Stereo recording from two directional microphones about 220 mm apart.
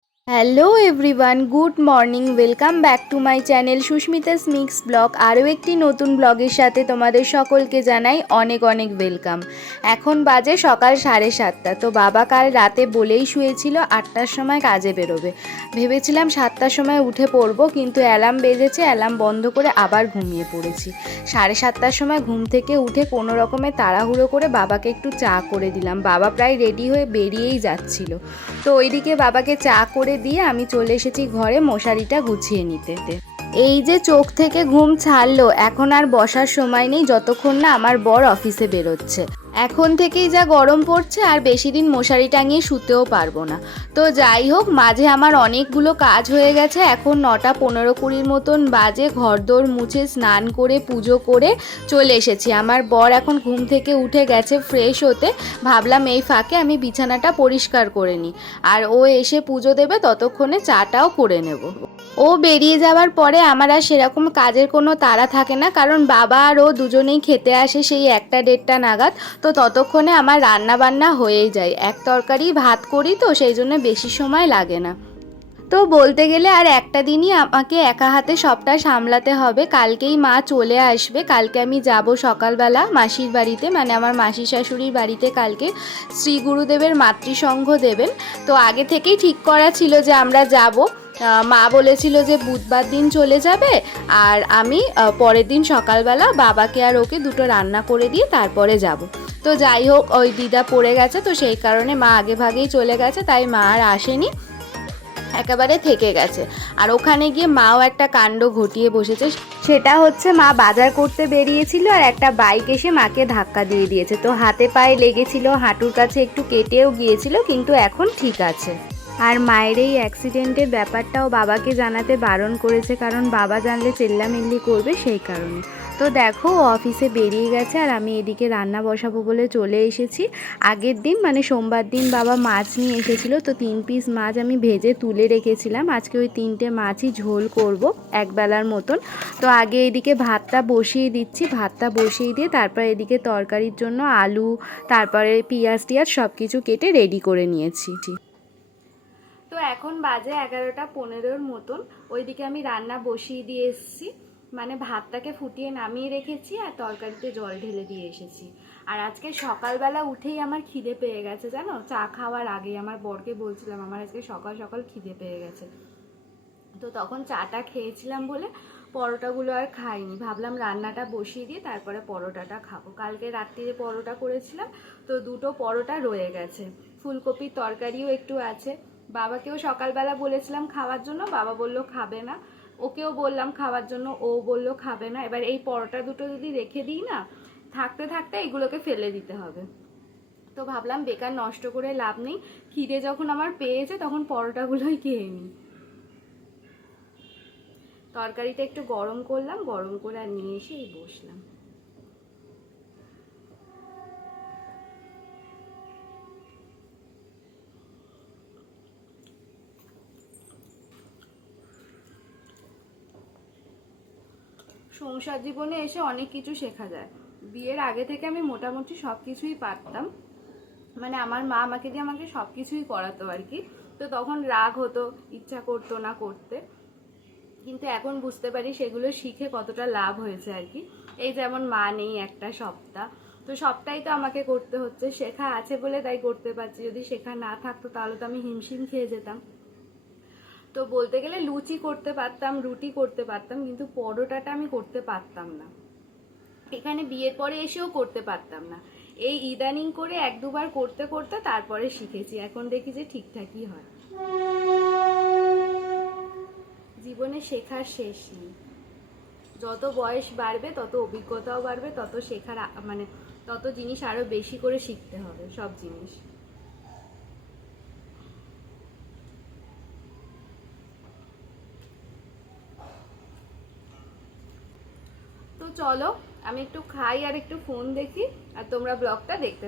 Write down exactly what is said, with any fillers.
Hello everyone, good morning. Welcome back to my channel Susmita's mix blog. আরও একটি নতুন ব্লগের সাথে তোমাদের সকলকে জানাই অনেক অনেক ওয়েলকাম। এখন বাজে সকাল সাড়ে সাতটা। তো বাবা কাল রাতে বলেই শুয়েছিল আটটার সময় কাজে বেরোবে। ভেবেছিলাম সাতটার সময় উঠে পড়বো, কিন্তু অ্যালার্ম বেজেছে, অ্যালার্ম বন্ধ করে আবার ঘুমিয়ে পড়েছি। সাড়ে সাতটার সময় ঘুম থেকে উঠে কোনো রকমে তাড়াহুড়ো করে বাবাকে একটু চা করে দিলাম। বাবা প্রায় রেডি হয়ে বেরিয়েই যাচ্ছিল। তো ওইদিকে বাবাকে চা করে দিয়ে আমি চলে এসেছি ঘরে মশারিটা গুছিয়ে নিতে। এই যে চোখ থেকে ঘুম ছাড়লো, এখন আর বসার সময় নেই যতক্ষণ না আমার বর অফিসে বেরোচ্ছে। এখন থেকেই যা গরম পড়ছে, আর বেশি দিন মশারি টাঙিয়ে শুতেও পারবো না। তো যাই হোক, মাঝে আমার অনেকগুলো কাজ হয়ে গেছে। এখন নটা পনেরো কুড়ির মতন বাজে। ঘরদোর মুছে স্নান করে পুজো করে চলে এসেছি। আমার বর এখন ঘুম থেকে উঠে গেছে ফ্রেশ হতে। ভাবলাম এই ফাঁকে আমি বিছানাটা পরিষ্কার করে নিই, আর ও এসে পুজো দেবে, ততক্ষণে চাটাও করে নেব। ও বেরিয়ে যাওয়ার পরে আমার আর সেরকম কাজের কোনো তাড়া থাকে না, কারণ বাবা আর ও দুজনেই খেতে আসে সেই একটা দেড়টা নাগাদ। তো ততক্ষণে আমার রান্না বান্না হয়েই যায়। এক তরকারি ভাত করি, তো সেই জন্য বেশি সময় লাগে না। তো বলতে গেলে আর একটা দিনই আমাকে একা হাতে সবটা সামলাতে হবে। কালকেই মা চলে আসবে। কালকে আমি যাব সকালবেলা মাসির বাড়িতে, মানে আমার মাসি শাশুড়ির বাড়িতে। কালকে শ্রী গুরুদেবের মাতৃসংঘ দেবেন। তো আগে থেকেই ঠিক করা ছিল যে আমরা যাব। মা বলেছিল যে বুধবার দিন চলে যাবে, আর আমি পরের দিন সকালবেলা বাবাকে আর ওকে দুটো রান্না করে দিয়ে তারপরে যাব। তো যাই হোক, ওই দিদা পড়ে গেছে, তো সেই কারণে মা আগে ভাগেই চলে গেছে, তাই মা আর আসেনি, একেবারে থেকে গেছে। আর ওখানে গিয়ে মাও একটা কাণ্ড ঘটিয়ে বসেছে। সেটা হচ্ছে, মা বাজার করতে বেরিয়েছিল আর একটা বাইক এসে মাকে ধাক্কা দিয়ে দিয়েছে। তো হাতে পায়ে লেগেছিল, হাঁটুর কাছে একটু কেটেও গিয়েছিল, কিন্তু এখন ঠিক আছে। আর মায়ের এই অ্যাক্সিডেন্টের ব্যাপারটাও বাবাকে জানাতে বারণ করেছে, কারণ বাবা জানলে চেল্লামিল্লি করবে, সেই কারণে। তো দেখো, অফিসে বেরিয়ে গেছে আর আমি এদিকে রান্না বসাবো বলে চলে এসেছি। আগের দিন মানে সোমবার দিন বাবা মাছ নিয়ে এসেছিলো, তো তিন পিস মাছ আমি ভেজে তুলে রেখেছিলাম। আজকে ওই তিনটে মাছই ঝোল করব একবেলার মতন। তো আগে এদিকে ভাতটা বসিয়ে দিচ্ছি। ভাতটা বসিয়ে দিয়ে তারপর এদিকে তরকারির জন্য আলু, তারপরে পেঁয়াজ টিয়াজ সব কিছু কেটে রেডি করে নিয়েছি। তো এখন বাজে এগারোটা পনেরোর মতন। ওইদিকে আমি রান্না বসিয়ে দিয়ে এসেছি, মানে ভাতটাকে ফুটিয়ে নামিয়ে রেখেছি আর তরকারিতে জল ঢেলে দিয়ে এসেছি। আর আজকে সকালবেলা উঠেই আমার খিদে পেয়ে গেছে, জানো, চা খাওয়ার আগেই আমার বরকে বলছিলাম আমার আজকে সকাল সকাল খিদে পেয়ে গেছে। তো তখন চাটা খেয়েছিলাম বলে পরোটাগুলো আর খাইনি। ভাবলাম রান্নাটা বসিয়ে দিয়ে তারপরে পরোটাটা খাবো। কালকে রাত্রিরে পরোটা করেছিলাম, তো দুটো পরোটা রয়ে গেছে। ফুলকপির তরকারিও একটু আছে। বাবাকেও সকালবেলা বলেছিলাম খাওয়ার জন্য, বাবা বলল খাবে না। ওকেও বললাম খাওয়ার জন্য, ও বলল খাবে না। এবার এই পরোটা দুটো যদি রেখে দিই না, থাকতে থাকতে এগুলোকে ফেলে দিতে হবে। তো ভাবলাম বেকার নষ্ট করে লাভ নেই, খিদে যখন আমার পেয়েছে তখন পরোটাগুলোই খেয়ে নিই। তরকারিটা একটু গরম করলাম, গরম করে আর নিয়ে এসে এই বসলাম। সংসার জীবনে এসে অনেক কিছু শেখা যায়। বিয়ের আগে থেকে আমি মোটামুটি সব কিছুই পারতাম, মানে আমার মা আমাকে দিয়ে আমাকে সব কিছুই করাতো আর কি। তো তখন রাগ হতো, ইচ্ছা করতো না করতে, কিন্তু এখন বুঝতে পারি সেগুলো শিখে কতটা লাভ হয়েছে আর কি। এই যেমন মা নেই একটা সপ্তাহ, তো সবটাই তো আমাকে করতে হচ্ছে। শেখা আছে বলে তাই করতে পারছি, যদি শেখা না থাকতো তাহলে তো আমি হিমশিম খেয়ে যেতাম। তো বলতে গেলে লুচি করতে পারতাম, রুটি করতে পারতাম, কিন্তু পরোটাটা আমি করতে পারতাম না। এখানে বিয়ের পরে এসেও করতে পারতাম না। এই ইদানিং করে এক দুবার করতে করতে তারপরে শিখেছি। এখন দেখি যে ঠিকঠাকই হয়। জীবনে শেখার শেষ নেই। যত বয়স বাড়বে তত অভিজ্ঞতাও বাড়বে, তত শেখার মানে তত জিনিস আরো বেশি করে শিখতে হবে, সব জিনিস। তো চলো আমি একটু খাই আর একটু ফোন দেখি, আর তোমরা ব্লগটা দেখতে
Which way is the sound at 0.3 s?
20° left (ahead or behind).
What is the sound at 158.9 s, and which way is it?
A woman's voice, 10° right (ahead or behind).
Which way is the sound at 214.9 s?
10° right (ahead or behind).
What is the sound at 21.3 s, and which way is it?
A woman's voice, 15° left (ahead or behind).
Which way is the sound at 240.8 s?
10° right (ahead or behind).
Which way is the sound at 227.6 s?
10° right (ahead or behind).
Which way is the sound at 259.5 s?
10° right (ahead or behind).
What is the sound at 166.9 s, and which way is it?
A woman's voice, 5° right (ahead or behind).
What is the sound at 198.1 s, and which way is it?
A woman's voice, 10° right (ahead or behind).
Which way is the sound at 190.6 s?
5° right (ahead or behind).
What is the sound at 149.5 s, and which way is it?
A woman's voice, 10° right (ahead or behind).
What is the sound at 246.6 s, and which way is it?
A woman's voice, 10° right (ahead or behind).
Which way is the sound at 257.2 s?
10° right (ahead or behind).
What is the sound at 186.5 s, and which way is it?
A woman's voice, 10° right (ahead or behind).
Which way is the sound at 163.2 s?
10° right (ahead or behind).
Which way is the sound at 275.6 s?
10° right (ahead or behind).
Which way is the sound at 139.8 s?
5° left (ahead or behind).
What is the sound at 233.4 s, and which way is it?
A woman's voice, 10° right (ahead or behind).